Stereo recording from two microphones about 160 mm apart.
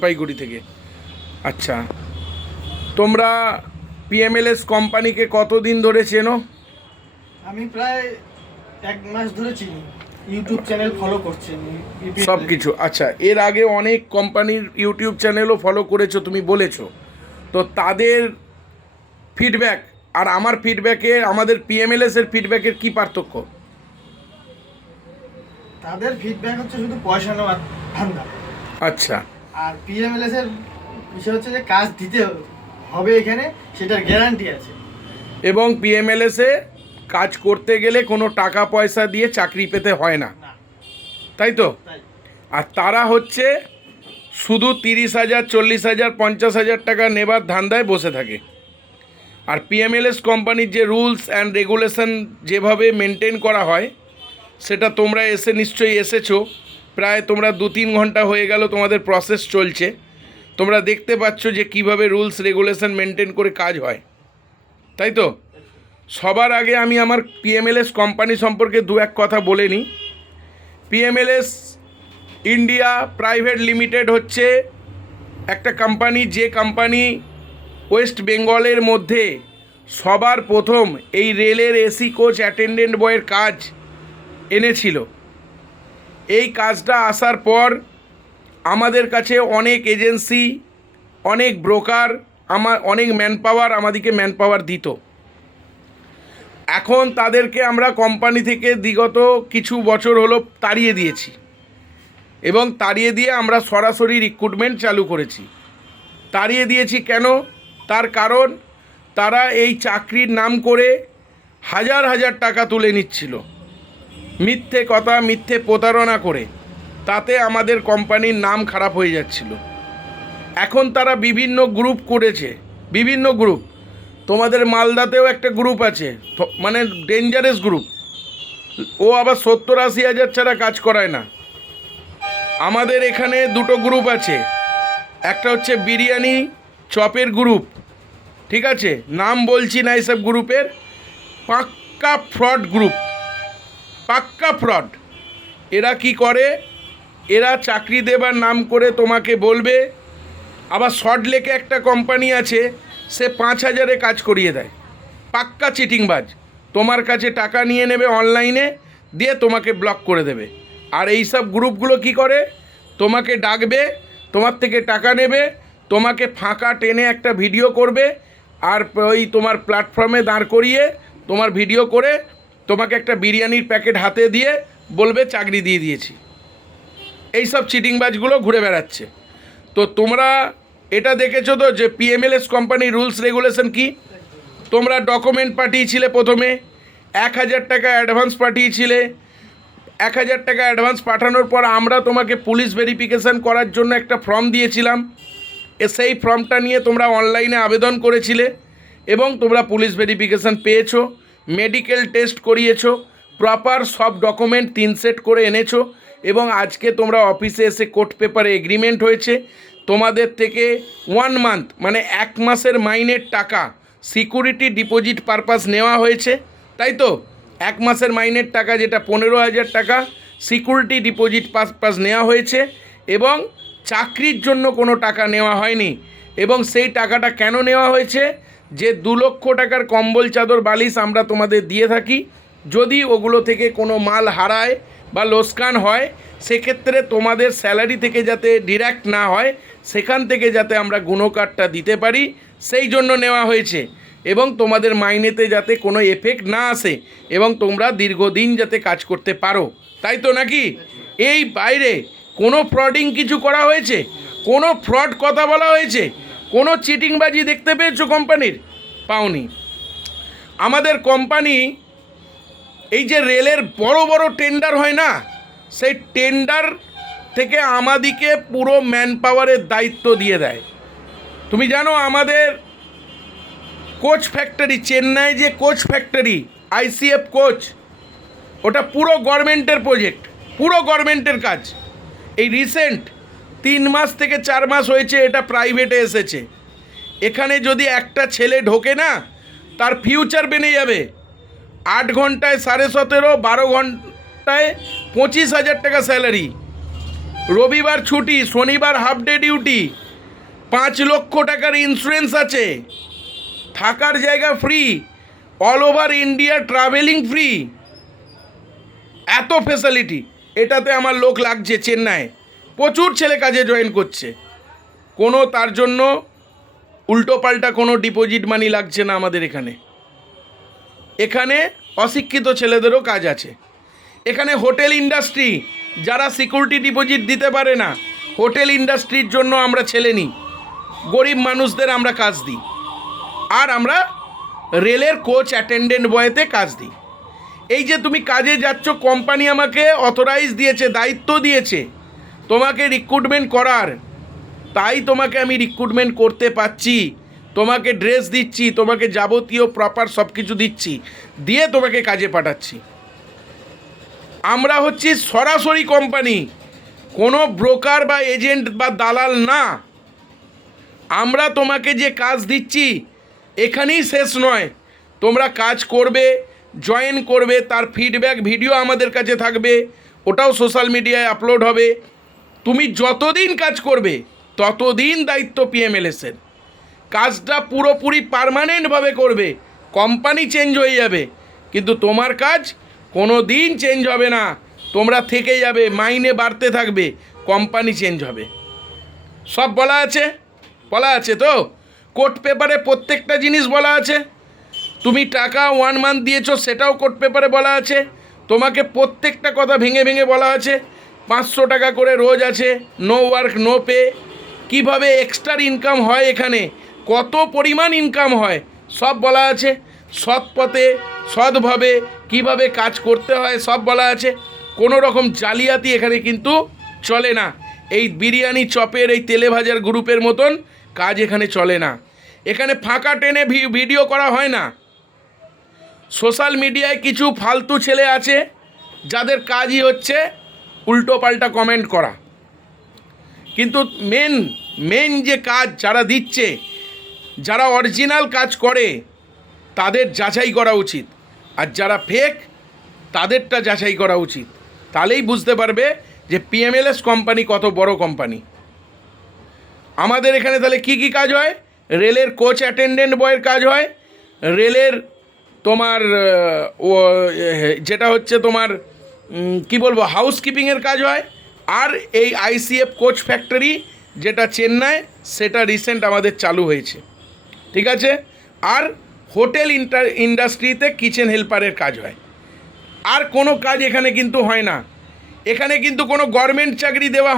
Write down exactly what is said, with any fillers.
জলপাইগুড়ি থেকে। আচ্ছা, তোমরা পিএমএলএস কোম্পানিকে কতদিন ধরে চেনো? আমি প্রায় এক মাস ধরে চিনি, ইউটিউব চ্যানেল ফলো করছি সব কিছু। আচ্ছা, এর আগে অনেক কোম্পানির ইউটিউব চ্যানেলও ফলো করেছো তুমি বলেছো, তো তাদের ফিডব্যাক আর আমার ফিডব্যাকে, আমাদের পিএমএলএস এর ফিডব্যাকের কি পার্থক্য? তাদের ফিডব্যাক হচ্ছে শুধু পয়সা নেওয়ার ধান্দা। আচ্ছা, আর পিএমএলএস এর বিষয় হচ্ছে যে কাজ দিতে হবে এখানে, সেটার গ্যারান্টি আছে। এবং পিএমএলএস এ কাজ করতে গেলে কোনো টাকা পয়সা দিয়ে চাকরি পেতে হয় না, তাই তো? আর তারা হচ্ছে শুধু তিরিশ হাজার চল্লিশ হাজার পঞ্চাশ হাজার টাকা নেবার ধান্দায় বসে থাকে। আর পিএমএলএস কোম্পানির যে রুলস অ্যান্ড রেগুলেশন যেভাবে মেনটেন করা হয়, সেটা তোমরা এসে নিশ্চয়ই এসেছো, প্রায় তোমরা দু তিন ঘন্টা হয়ে গেল তোমাদের প্রসেস চলছে, তোমরা দেখতে পাচ্ছ যে কিভাবে রুলস রেগুলেশন মেনটেন করে কাজ হয়, তাই তো? সবার আগে আমি আমার পিএমএলএস কোম্পানি সম্পর্কে দু এক কথা বলে নিই। পিএমএলএস ইন্ডিয়া প্রাইভেট লিমিটেড হচ্ছে একটা কোম্পানি, যে কোম্পানি ওয়েস্ট বেঙ্গলের মধ্যে সবার প্রথম এই রেলের এসি কোচ অ্যাটেন্ডেন্ট বয়ের কাজ এনেছিল। এই কাজটা আসার পর আমাদের কাছে অনেক এজেন্সি, অনেক ব্রোকার, আমার অনেক ম্যান পাওয়ার আমাদেরকে ম্যান পাওয়ার দিত। এখন তাদেরকে আমরা কোম্পানি থেকে বিগত কিছু বছর হলো তাড়িয়ে দিয়েছি, এবং তাড়িয়ে দিয়ে আমরা সরাসরি রিক্রুটমেন্ট চালু করেছি। তাড়িয়ে দিয়েছি কেন? তার কারণ তারা এই চাকরির নাম করে হাজার হাজার টাকা তুলে নিচ্ছিল, মিথ্যে কথা, মিথ্যে প্রতারণা করে, তাতে আমাদের কোম্পানির নাম খারাপ হয়ে যাচ্ছিল। এখন তারা বিভিন্ন গ্রুপ করেছে, বিভিন্ন গ্রুপ, তোমাদের মালদাতেও একটা গ্রুপ আছে, মানে ডেঞ্জারাস গ্রুপ, ও আবার সত্তর আশি হাজার ছাড়া কাজ করায় না। আমাদের এখানে দুটো গ্রুপ আছে, একটা হচ্ছে বিরিয়ানি চপের গ্রুপ, ঠিক আছে, নাম বলছি না এইসব গ্রুপের, পাক্কা ফ্রড গ্রুপ, পাক্কা ফ্রড। এরা কি করে, এরা চাকরি দেবার নাম করে তোমাকে বলবে, আবার সল্টলেকে একটা কোম্পানি আছে, সে পাঁচ হাজারে কাজ করিয়ে দেয়, পাক্কা চিটিংবাজ। তোমার কাছে টাকা নিয়ে নেবে অনলাইনে, দিয়ে তোমাকে ব্লক করে দেবে। আর এই সব গ্রুপগুলো কি করে, তোমাকে ডাকবে, তোমার থেকে টাকা নেবে, তোমাকে ফাঁকা টেনে একটা ভিডিও করবে, আর ওই তোমার প্ল্যাটফর্মে দাঁড় করিয়ে তোমার ভিডিও করে তোমাকে একটা বিরিয়ানির প্যাকেট হাতে দিয়ে বলবে চাকরি দিয়ে দিয়েছি। এই সব চিটিংবাজগুলো ঘুরে বেড়াচ্ছে। তো তোমরা এটা দেখেছো তো যে পিএমএলএস কোম্পানির রুলস রেগুলেশন কি? তোমরা ডকুমেন্ট পাঠিয়েছিলে, প্রথমে এক হাজার টাকা অ্যাডভান্স পাঠিয়েছিলে। এক হাজার টাকা অ্যাডভান্স পাঠানোর পর আমরা তোমাকে পুলিশ ভেরিফিকেশান করার জন্য একটা ফর্ম দিয়েছিলাম, সেই ফর্মটা নিয়ে তোমরা অনলাইনে আবেদন করেছিলে, এবং তোমরা পুলিশ ভেরিফিকেশান পেয়েছো, মেডিকেল টেস্ট করিয়েছো, প্রপার সব ডকুমেন্ট তিন সেট করে এনেছো, এবং আজকে তোমরা অফিসে এসে কোর্ট পেপারে এগ্রিমেন্ট হয়েছে। তোমাদের থেকে ওয়ান মান্থ মানে এক মাসের মাইনের টাকা সিকিউরিটি ডিপোজিট পারপাস নেওয়া হয়েছে, তাই তো? এক মাসের মাইনের টাকা যেটা পনেরো হাজার টাকা সিকিউরিটি ডিপোজিট পারপাস নেওয়া হয়েছে, এবং চাকরির জন্য কোনো টাকা নেওয়া হয়নি। এবং সেই টাকাটা কেন নেওয়া হয়েছে? যে দু লক্ষ টাকার কম্বল চাদর বালিশ আমরা তোমাদের দিয়ে থাকি, যদি ওগুলো থেকে কোনো মাল হারায় বা লোকসান হয়, সেক্ষেত্রে তোমাদের স্যালারি থেকে যাতে ডিরেক্ট না হয়, সেখান থেকে যাতে আমরা গুণকারটা দিতে পারি, সেই জন্য নেওয়া হয়েছে। এবং তোমাদের মাইনেতে যাতে কোনো এফেক্ট না আসে, এবং তোমরা দীর্ঘদিন যাতে কাজ করতে পারো, তাই তো নাকি? এই বাইরে কোনো ফ্রডিং কিছু করা হয়েছে? কোনো ফ্রড কথা বলা হয়েছে? কোনো চিটিংবাজি দেখতে পেয়েছো কোম্পানির? পাওনি। আমাদের কোম্পানি এই যে রেলের বড় বড় টেন্ডার হয় না, সেই টেন্ডার থেকে আমাদিকে পুরো ম্যান পাওয়ারের দায়িত্ব দিয়ে দেয়। তুমি জানো আমাদের কোচ ফ্যাক্টরি, চেন্নাই যে কোচ ফ্যাক্টরি আইসিএফ কোচ, ওটা পুরো গভর্নমেন্টের প্রজেক্ট, পুরো গভর্নমেন্টের কাজ। এই রিসেন্ট তিন মাস থেকে চার মাস হয়েছে এটা প্রাইভেটে এসেছে। এখানে যদি একটা ছেলে ঢোকে না, তার ফিউচার বেনে যাবে। আট ঘন্টায় সাড়ে সতেরো, বারো ঘন্টায় পঁচিশ হাজার টাকা স্যালারি, রবিবার ছুটি, শনিবার হাফ ডে ডিউটি, পাঁচ লক্ষ টাকার ইন্স্যুরেন্স আছে, থাকার জায়গা free, all over India travelling free, এত ফেসিলিটি। এটাতে আমার লোক লাগছে চেন্নাই, প্রচুর ছেলে কাজে জয়েন করছে। কোনো তার জন্য উল্টোপাল্টা কোনো ডিপোজিট মানি লাগছে না আমাদের এখানে। এখানে অশিক্ষিত ছেলেদেরও কাজ আছে। এখানে হোটেল ইন্ডাস্ট্রি, যারা সিকিউরিটি ডিপোজিট দিতে পারে না, হোটেল ইন্ডাস্ট্রির জন্য আমরা ছেলে নিই, গরিব মানুষদের আমরা কাজ দিই। আর আমরা রেলের কোচ অ্যাটেন্ডেন্ট বয়েতে কাজ দিই। এই যে তুমি কাজে যাচ্ছ, কোম্পানি আমাকে অথরাইজ দিয়েছে, দায়িত্ব দিয়েছে তোমাকে রিক্রুটমেন্ট করার, তাই তোমাকে আমি রিক্রুটমেন্ট করতে পারছি। তোমাকে ড্রেস দিচ্ছি, তোমাকে যাবতীয় প্রপার সব কিছু দিচ্ছি, দিয়ে তোমাকে কাজে পাঠাচ্ছি। আমরা হচ্ছি সরাসরি কোম্পানি, কোনো ব্রোকার বা এজেন্ট বা দালাল না। আমরা তোমাকে যে কাজ দিচ্ছি এখানেই শেষ নয়। তোমরা কাজ করবে, জয়েন করবে, তার ফিডব্যাক ভিডিও আমাদের কাছে থাকবে, ওটাও সোশ্যাল মিডিয়ায় আপলোড হবে। তুমি যতদিন কাজ করবে ততদিন দায়িত্ব পিএমএলএসের। কাজটা পুরোপুরি পার্মানেন্টভাবে করবে, কোম্পানি চেঞ্জ হয়ে যাবে কিন্তু তোমার কাজ কোনো দিন চেঞ্জ হবে না। তোমরা থেকে যাবে, মাইনে বাড়তে থাকবে, কোম্পানি চেঞ্জ হবে। সব বলা আছে, বলা আছে তো কোর্ট পেপারে, প্রত্যেকটা জিনিস বলা আছে। তুমি টাকা ওয়ান মান্থ দিয়েছো সেটাও কোর্ট পেপারে বলা আছে। তোমাকে প্রত্যেকটা কথা ভেঙে ভেঙে বলা আছে। পাঁচশো টাকা করে রোজ আছে, নো ওয়ার্ক নো পে। কীভাবে এক্সট্রা ইনকাম হয়, এখানে কত পরিমাণ ইনকাম হয় সব বলা আছে। সৎ পথে সৎভাবে কীভাবে কাজ করতে হয় সব বলা আছে। কোনো রকম জালিয়াতি এখানে কিন্তু চলে না। এই বিরিয়ানি চপের, এই তেলে ভাজার গ্রুপের মতন কাজ এখানে চলে না। এখানে ফাঁকা টেনে ভিডিও করা হয় না। সোশ্যাল মিডিয়ায় কিছু ফালতু ছেলে আছে যাদের কাজই হচ্ছে উল্টো পাল্টা কমেন্ট করা, কিন্তু মেন মেন যে কাজ যারা দিচ্ছে, যারা অরিজিনাল কাজ করে তাদের যাচাই করা উচিত, আর যারা ফেক তাদেরটা যাচাই করা উচিত। তাহলেই বুঝতে পারবে যে পিএমএলএস কোম্পানি কত বড় কোম্পানি। আমাদের এখানে তাহলে কি কি কাজ হয়? রেলের কোচ অ্যাটেন্ডেন্ট বয়ের কাজ হয়, রেলের তোমার ও যেটা হচ্ছে তোমার কি বলবো হাউসকিপিংয়ের কাজ হয়, আর এই আইসিএফ কোচ ফ্যাক্টরি যেটা চেন্নাই, সেটা রিসেন্ট আমাদের চালু হয়েছে, ঠিক আছে। আর হোটেল ইন্টার ইন্ডাস্ট্রিতে কিচেন হেল্পারের কাজ হয়। আর কোনো কাজ এখানে কিন্তু হয় না। এখানে কিন্তু কোনো গভর্নমেন্ট চাকরি দেওয়া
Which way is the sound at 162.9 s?
5° right (ahead or behind).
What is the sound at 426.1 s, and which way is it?
Speech, 5° left (ahead or behind).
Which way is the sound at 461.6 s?
10° left (ahead or behind).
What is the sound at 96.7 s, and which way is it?
Speech, 5° left (ahead or behind).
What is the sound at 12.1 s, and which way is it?
Speech, 15° left (ahead or behind).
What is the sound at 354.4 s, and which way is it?
A man's voice, 5° left (ahead or behind).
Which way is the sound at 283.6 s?
10° left (ahead or behind).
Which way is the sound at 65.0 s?
5° left (ahead or behind).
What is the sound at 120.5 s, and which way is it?
A man's voice, 10° left (ahead or behind).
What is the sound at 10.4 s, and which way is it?
Speech, 15° left (ahead or behind).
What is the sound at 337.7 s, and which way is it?
A man's voice, centre (ahead or behind).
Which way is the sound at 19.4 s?
15° left (ahead or behind).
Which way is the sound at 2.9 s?
15° left (ahead or behind).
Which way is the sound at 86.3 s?
10° left (ahead or behind).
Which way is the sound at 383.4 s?
5° left (ahead or behind).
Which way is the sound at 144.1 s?
Centre (ahead or behind).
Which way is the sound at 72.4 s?
5° left (ahead or behind).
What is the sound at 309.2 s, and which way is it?
A man's voice, 5° left (ahead or behind).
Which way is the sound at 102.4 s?
5° left (ahead or behind).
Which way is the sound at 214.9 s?
Centre (ahead or behind).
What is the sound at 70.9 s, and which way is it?
A man's voice, 10° left (ahead or behind).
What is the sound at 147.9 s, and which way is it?
Speech, centre (ahead or behind).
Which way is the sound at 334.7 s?
Centre (ahead or behind).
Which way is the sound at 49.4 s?
5° left (ahead or behind).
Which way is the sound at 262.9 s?
10° left (ahead or behind).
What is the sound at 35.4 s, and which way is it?
A man's voice, 10° left (ahead or behind).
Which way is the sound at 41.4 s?
10° left (ahead or behind).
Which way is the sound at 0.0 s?
5° right (ahead or behind).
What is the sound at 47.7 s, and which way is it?
A man's voice, 10° left (ahead or behind).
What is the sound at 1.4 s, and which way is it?
Speech, 5° left (ahead or behind).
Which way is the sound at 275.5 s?
25° left (ahead or behind).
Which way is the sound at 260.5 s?
5° left (ahead or behind).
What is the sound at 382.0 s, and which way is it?
Speech, 10° right (ahead or behind).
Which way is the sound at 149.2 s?
Centre (ahead or behind).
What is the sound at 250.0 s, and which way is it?
A man's voice, centre (ahead or behind).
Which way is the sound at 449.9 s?
5° left (ahead or behind).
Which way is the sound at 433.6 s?
15° left (ahead or behind).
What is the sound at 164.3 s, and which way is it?
Speech, 15° left (ahead or behind).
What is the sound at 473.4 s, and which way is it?
Speech, 15° left (ahead or behind).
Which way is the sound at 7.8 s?
15° left (ahead or behind).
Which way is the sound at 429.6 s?
Centre (ahead or behind).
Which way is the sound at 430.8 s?
15° left (ahead or behind).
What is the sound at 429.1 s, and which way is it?
A man's voice, centre (ahead or behind).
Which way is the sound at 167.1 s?
15° left (ahead or behind).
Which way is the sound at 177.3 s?
10° left (ahead or behind).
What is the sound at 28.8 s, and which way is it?
A man's voice, 15° left (ahead or behind).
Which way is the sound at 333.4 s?
5° left (ahead or behind).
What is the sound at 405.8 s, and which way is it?
A man's voice, 5° left (ahead or behind).